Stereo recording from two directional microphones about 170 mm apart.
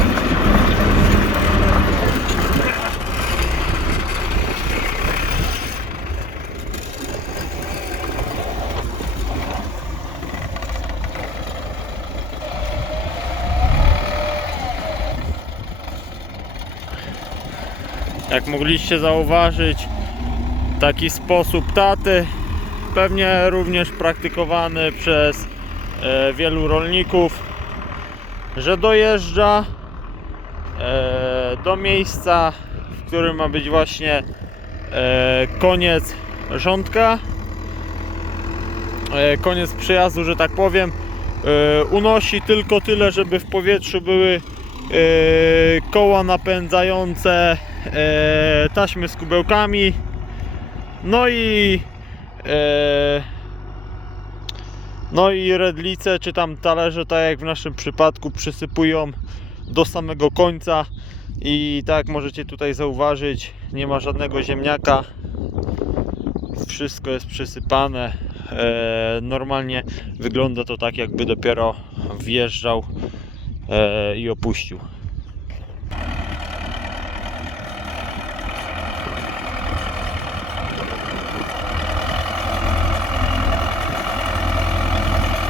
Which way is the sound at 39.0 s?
5° right (ahead or behind).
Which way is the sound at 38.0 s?
35° left (ahead or behind).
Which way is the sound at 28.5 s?
10° right (ahead or behind).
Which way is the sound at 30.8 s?
5° right (ahead or behind).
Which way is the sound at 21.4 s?
10° right (ahead or behind).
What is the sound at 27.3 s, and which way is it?
Vehicle, 40° right (ahead or behind).